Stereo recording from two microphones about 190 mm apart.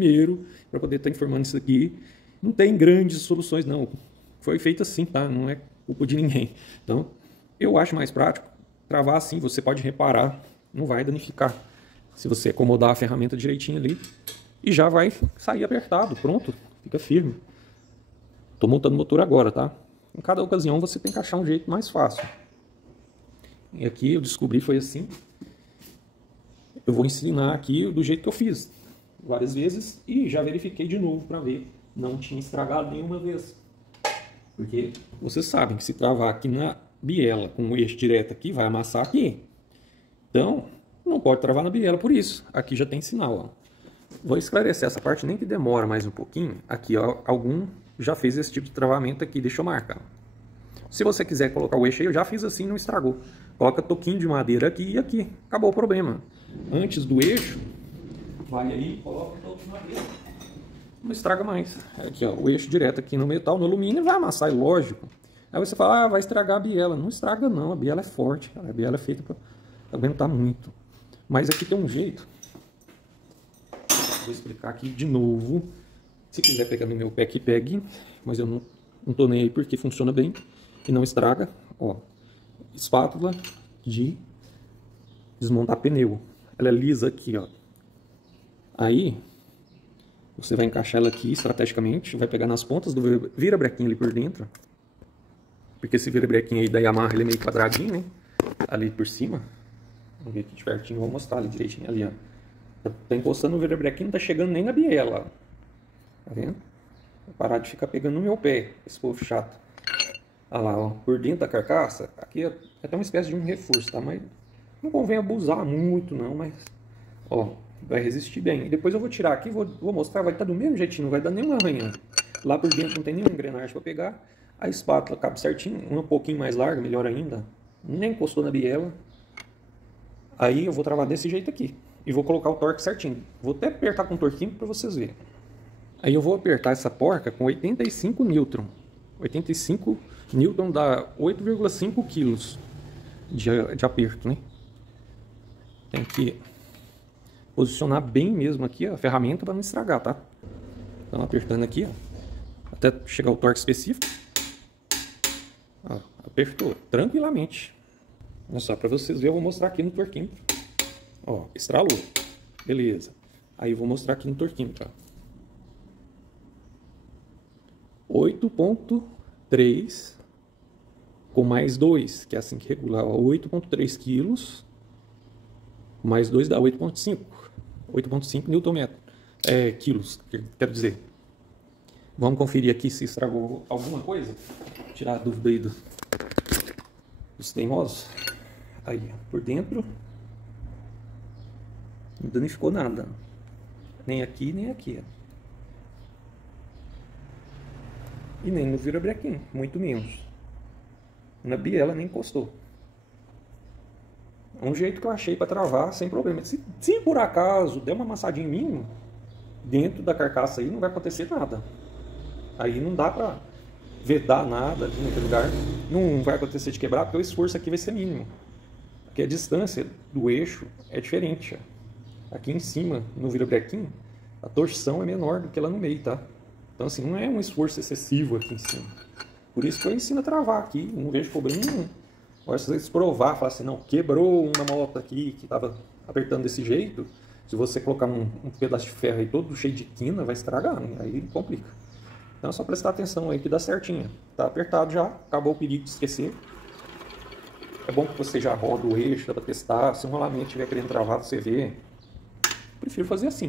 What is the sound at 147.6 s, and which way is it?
Speech, 15° right (ahead or behind).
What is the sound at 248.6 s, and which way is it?
Speech, 15° left (ahead or behind).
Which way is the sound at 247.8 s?
Centre (ahead or behind).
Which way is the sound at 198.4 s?
15° left (ahead or behind).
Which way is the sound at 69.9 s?
20° left (ahead or behind).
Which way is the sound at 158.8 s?
60° right (ahead or behind).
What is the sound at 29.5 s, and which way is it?
Speech, 55° left (ahead or behind).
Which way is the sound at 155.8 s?
40° right (ahead or behind).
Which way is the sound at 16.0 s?
40° left (ahead or behind).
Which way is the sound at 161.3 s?
45° right (ahead or behind).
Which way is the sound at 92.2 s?
35° left (ahead or behind).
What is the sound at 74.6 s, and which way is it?
Speech, centre (ahead or behind).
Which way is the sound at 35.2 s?
60° left (ahead or behind).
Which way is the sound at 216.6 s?
5° left (ahead or behind).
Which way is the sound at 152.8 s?
50° right (ahead or behind).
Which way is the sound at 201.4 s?
10° left (ahead or behind).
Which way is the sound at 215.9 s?
15° left (ahead or behind).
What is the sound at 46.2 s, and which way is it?
Speech, 10° left (ahead or behind).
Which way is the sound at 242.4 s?
5° left (ahead or behind).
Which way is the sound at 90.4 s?
35° left (ahead or behind).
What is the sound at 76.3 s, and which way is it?
Speech, 60° left (ahead or behind).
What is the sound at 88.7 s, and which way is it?
Speech, 25° left (ahead or behind).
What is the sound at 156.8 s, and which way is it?
Speech, 40° right (ahead or behind).